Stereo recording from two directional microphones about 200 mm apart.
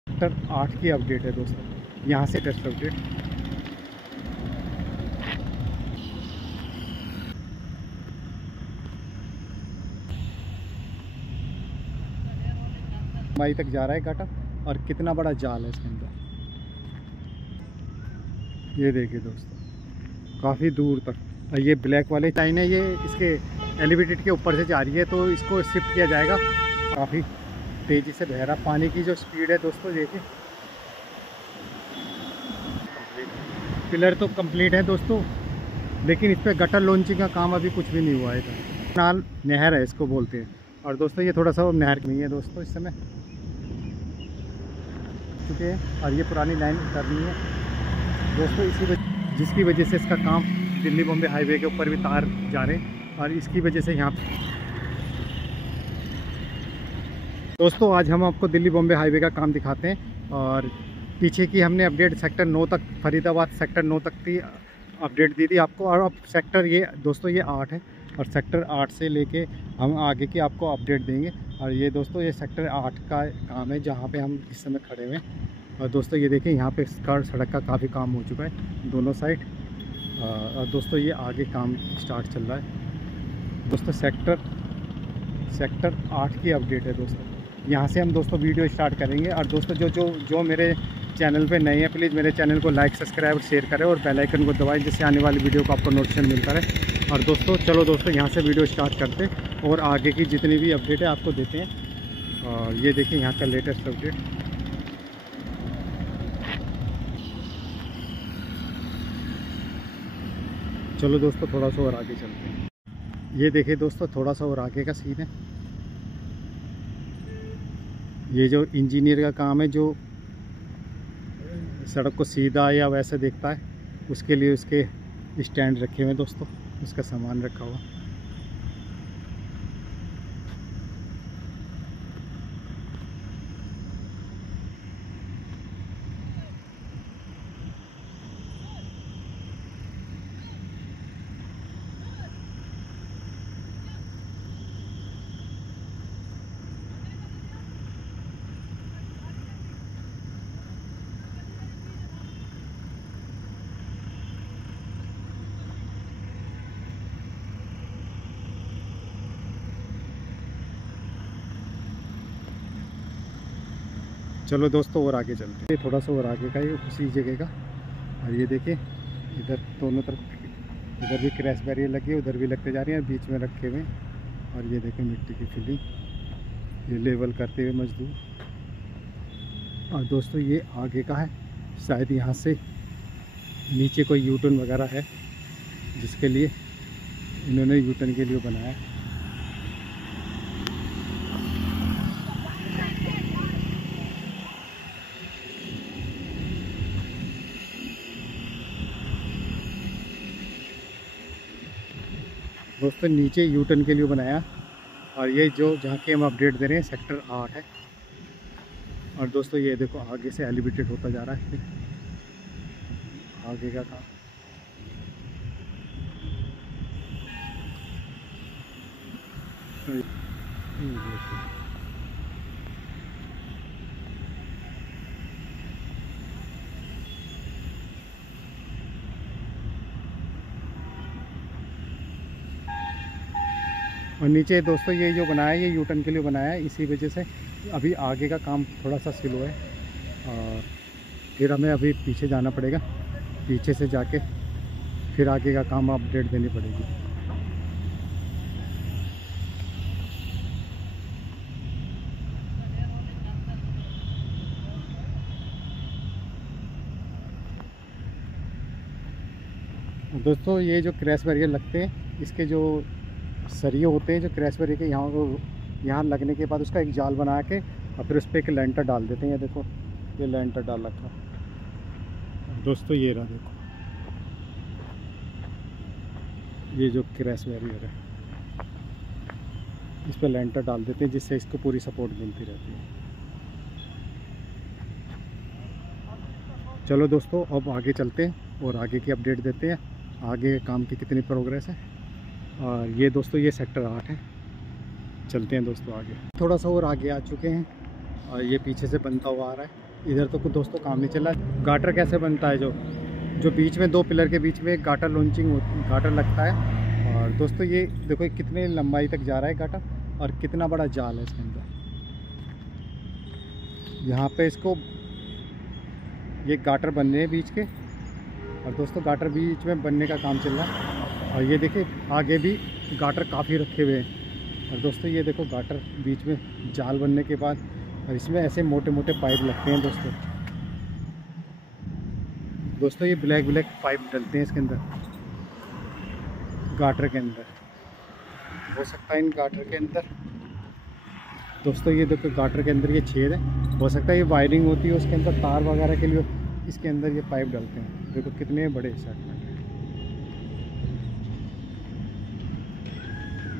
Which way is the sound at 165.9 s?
15° right (ahead or behind).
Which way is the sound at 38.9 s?
15° right (ahead or behind).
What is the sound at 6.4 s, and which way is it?
Vehicle, 45° left (ahead or behind).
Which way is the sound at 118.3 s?
20° right (ahead or behind).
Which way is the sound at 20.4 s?
10° right (ahead or behind).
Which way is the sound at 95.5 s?
60° right (ahead or behind).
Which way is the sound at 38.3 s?
50° right (ahead or behind).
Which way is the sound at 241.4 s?
20° right (ahead or behind).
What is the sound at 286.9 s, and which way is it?
Speech, 10° right (ahead or behind).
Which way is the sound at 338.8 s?
20° right (ahead or behind).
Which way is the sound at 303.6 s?
25° right (ahead or behind).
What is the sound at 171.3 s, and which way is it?
Speech, 5° right (ahead or behind).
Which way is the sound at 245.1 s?
20° right (ahead or behind).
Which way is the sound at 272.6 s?
35° right (ahead or behind).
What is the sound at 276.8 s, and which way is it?
Speech, 25° right (ahead or behind).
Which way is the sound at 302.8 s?
30° left (ahead or behind).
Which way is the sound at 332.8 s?
25° right (ahead or behind).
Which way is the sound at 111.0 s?
20° right (ahead or behind).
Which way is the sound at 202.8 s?
20° right (ahead or behind).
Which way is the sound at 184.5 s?
10° right (ahead or behind).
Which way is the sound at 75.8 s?
20° right (ahead or behind).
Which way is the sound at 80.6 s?
20° right (ahead or behind).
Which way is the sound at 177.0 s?
10° right (ahead or behind).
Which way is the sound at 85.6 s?
15° right (ahead or behind).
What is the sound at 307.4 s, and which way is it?
Speech, 20° right (ahead or behind).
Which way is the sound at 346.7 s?
15° right (ahead or behind).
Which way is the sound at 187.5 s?
15° right (ahead or behind).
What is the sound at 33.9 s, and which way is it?
Speech, centre (ahead or behind).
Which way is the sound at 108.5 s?
60° left (ahead or behind).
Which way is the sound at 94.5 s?
10° right (ahead or behind).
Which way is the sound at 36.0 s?
10° right (ahead or behind).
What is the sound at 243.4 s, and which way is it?
Speech, 20° right (ahead or behind).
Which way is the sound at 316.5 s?
20° right (ahead or behind).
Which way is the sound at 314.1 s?
15° right (ahead or behind).